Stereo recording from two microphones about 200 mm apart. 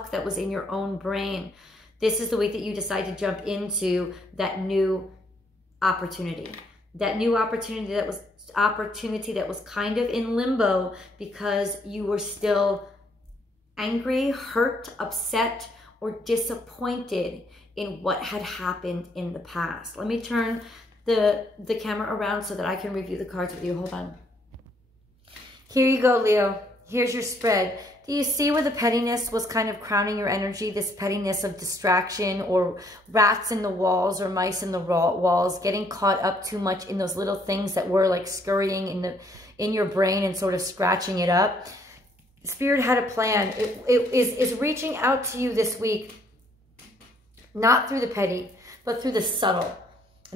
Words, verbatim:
that was in your own brain. This is the week that you decide to jump into that new opportunity. That new opportunity that was opportunity that was kind of in limbo because you were still angry, hurt, upset, or disappointed in what had happened in the past. Let me turn the, the camera around so that I can review the cards with you. Hold on. Here you go, Leo. Here's your spread. Do you see where the pettiness was kind of crowning your energy? This pettiness of distraction or rats in the walls or mice in the walls, getting caught up too much in those little things that were like scurrying in the in your brain and sort of scratching it up. Spirit had a plan. It, it is, is reaching out to you this week, not through the petty, but through the subtle.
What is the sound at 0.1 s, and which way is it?
Speech, centre (ahead or behind).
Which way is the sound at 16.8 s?
Centre (ahead or behind).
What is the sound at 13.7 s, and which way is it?
Speech, centre (ahead or behind).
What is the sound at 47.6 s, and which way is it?
Speech, 15° right (ahead or behind).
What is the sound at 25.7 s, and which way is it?
A woman's voice, 15° right (ahead or behind).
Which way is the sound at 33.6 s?
15° right (ahead or behind).